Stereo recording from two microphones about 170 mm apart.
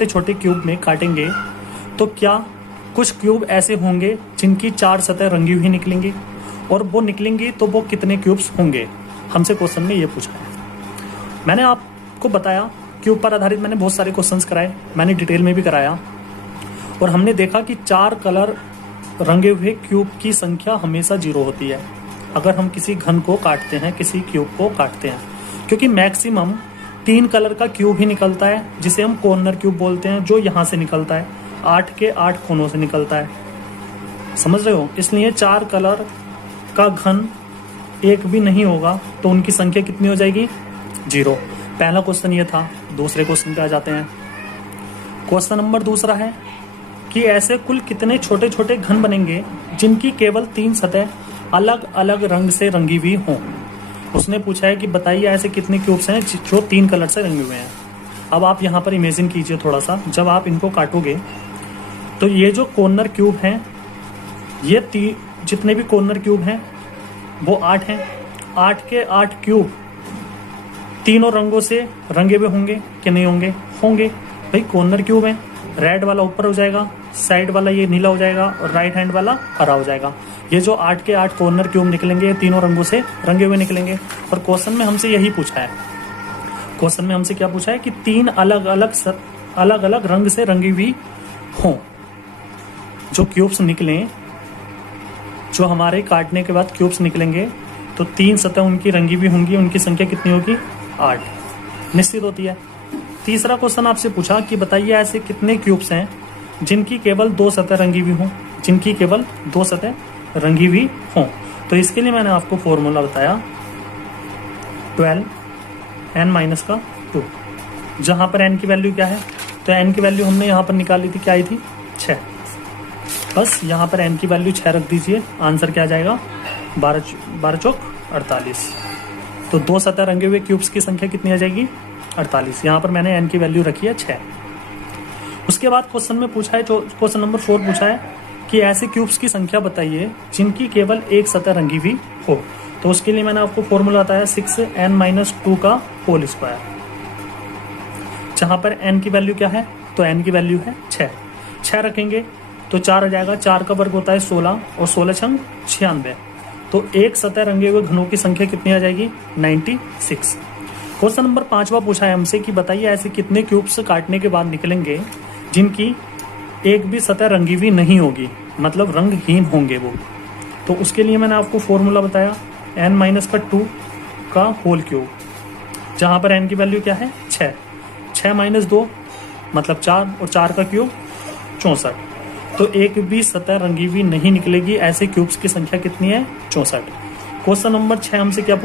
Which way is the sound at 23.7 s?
45° left (ahead or behind).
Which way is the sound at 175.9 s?
45° left (ahead or behind).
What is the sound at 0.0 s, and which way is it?
A man's voice, 50° left (ahead or behind).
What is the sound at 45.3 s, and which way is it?
Speech, 55° left (ahead or behind).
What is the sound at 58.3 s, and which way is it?
Speech, 50° left (ahead or behind).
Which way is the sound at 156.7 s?
50° left (ahead or behind).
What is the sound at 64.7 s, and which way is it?
Speech, 45° left (ahead or behind).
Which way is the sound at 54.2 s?
45° left (ahead or behind).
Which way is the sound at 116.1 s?
50° left (ahead or behind).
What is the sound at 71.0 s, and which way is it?
Speech, 50° left (ahead or behind).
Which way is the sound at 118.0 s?
50° left (ahead or behind).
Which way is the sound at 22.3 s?
50° left (ahead or behind).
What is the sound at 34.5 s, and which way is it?
Speech, 50° left (ahead or behind).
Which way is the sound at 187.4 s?
45° left (ahead or behind).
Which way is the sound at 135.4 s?
50° left (ahead or behind).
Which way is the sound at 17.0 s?
50° left (ahead or behind).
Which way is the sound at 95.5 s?
55° left (ahead or behind).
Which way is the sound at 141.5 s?
50° left (ahead or behind).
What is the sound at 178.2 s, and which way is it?
Speech, 45° left (ahead or behind).